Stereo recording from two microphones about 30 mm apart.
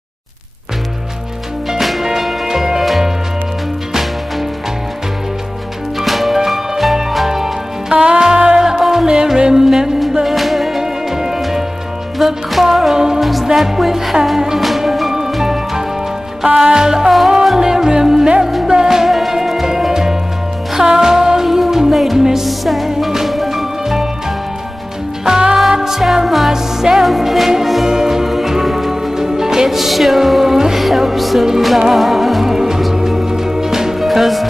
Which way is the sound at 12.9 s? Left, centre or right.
Centre.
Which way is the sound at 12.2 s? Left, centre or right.
Centre.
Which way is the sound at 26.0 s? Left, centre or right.
Centre.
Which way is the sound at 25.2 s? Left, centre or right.
Right.